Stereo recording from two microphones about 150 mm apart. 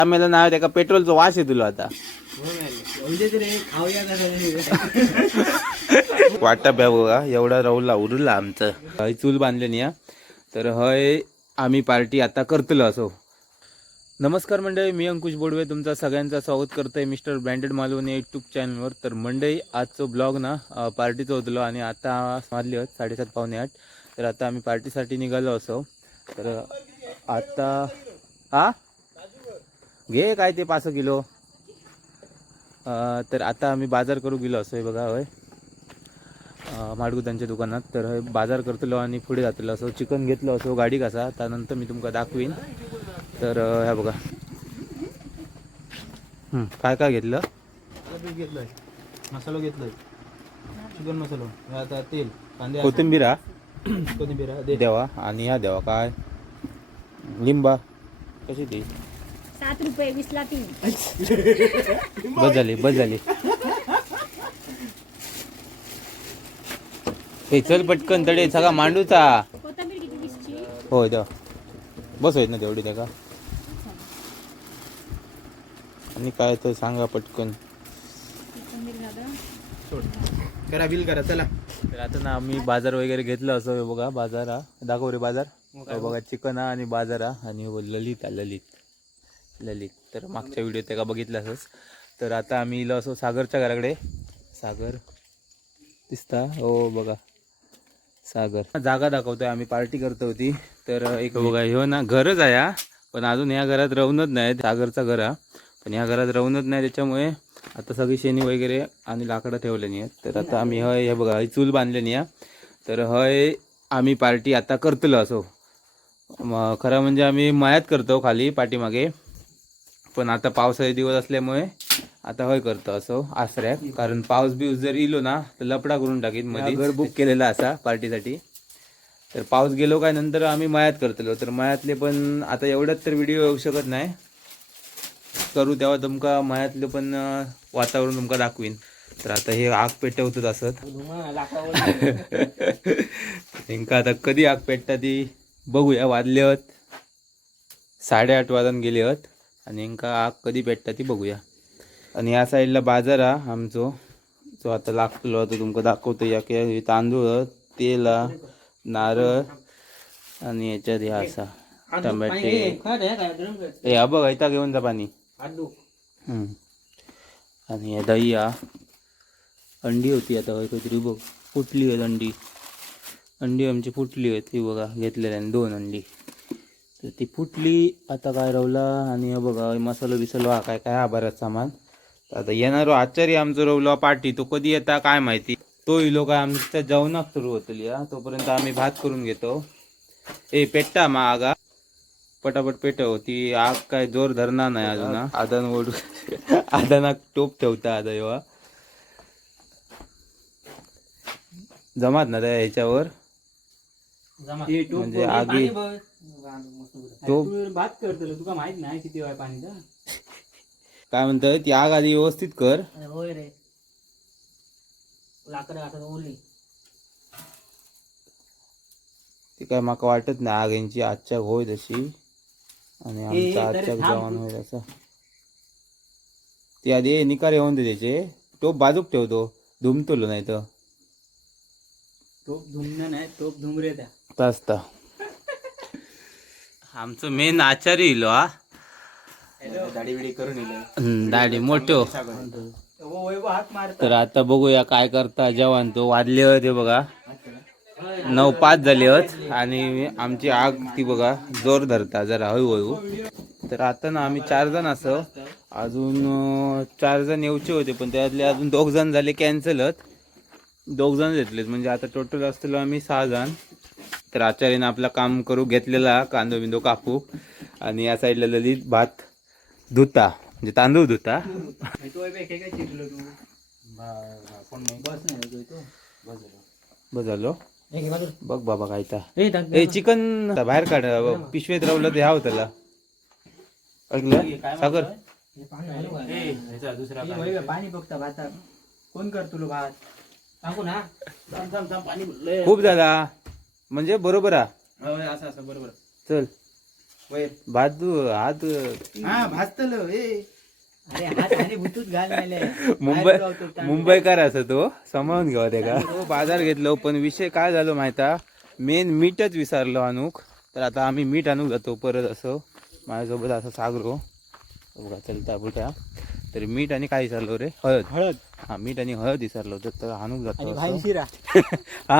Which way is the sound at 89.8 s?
Centre (ahead or behind).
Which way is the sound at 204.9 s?
20° right (ahead or behind).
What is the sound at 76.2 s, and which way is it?
Speech, 30° left (ahead or behind).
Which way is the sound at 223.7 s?
65° right (ahead or behind).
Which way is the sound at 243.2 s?
5° right (ahead or behind).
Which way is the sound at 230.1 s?
25° right (ahead or behind).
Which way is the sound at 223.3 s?
65° right (ahead or behind).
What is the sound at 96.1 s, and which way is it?
Speech, 85° left.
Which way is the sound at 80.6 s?
90° right.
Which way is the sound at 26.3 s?
20° right (ahead or behind).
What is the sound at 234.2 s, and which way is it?
Speech, 15° right (ahead or behind).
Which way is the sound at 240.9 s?
35° right (ahead or behind).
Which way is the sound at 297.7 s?
15° right (ahead or behind).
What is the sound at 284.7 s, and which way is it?
Speech, centre (ahead or behind).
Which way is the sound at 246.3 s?
15° left (ahead or behind).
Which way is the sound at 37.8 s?
15° right (ahead or behind).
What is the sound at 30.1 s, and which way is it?
Speech, 20° right (ahead or behind).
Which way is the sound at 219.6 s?
25° right (ahead or behind).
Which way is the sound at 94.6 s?
90° left.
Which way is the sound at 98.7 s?
5° right (ahead or behind).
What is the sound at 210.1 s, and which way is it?
Cricket, 30° right (ahead or behind).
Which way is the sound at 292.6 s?
15° right (ahead or behind).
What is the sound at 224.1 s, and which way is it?
Speech, 30° right (ahead or behind).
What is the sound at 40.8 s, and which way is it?
Speech, centre (ahead or behind).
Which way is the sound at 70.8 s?
25° left (ahead or behind).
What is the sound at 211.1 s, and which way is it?
Speech, 30° right (ahead or behind).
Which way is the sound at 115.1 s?
10° right (ahead or behind).